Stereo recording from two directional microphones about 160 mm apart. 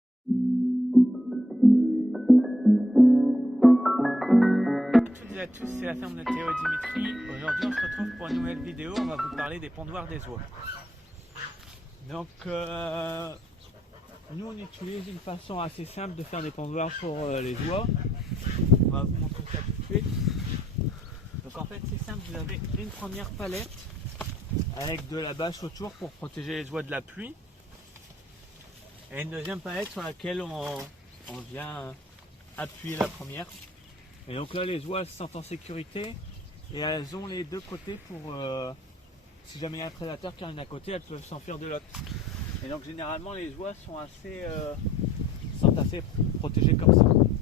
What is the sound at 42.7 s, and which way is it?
Speech, 40° left (ahead or behind).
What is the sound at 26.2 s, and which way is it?
Speech, centre (ahead or behind).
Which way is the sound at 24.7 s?
25° left (ahead or behind).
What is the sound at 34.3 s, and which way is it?
Speech, 35° left (ahead or behind).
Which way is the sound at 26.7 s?
10° right (ahead or behind).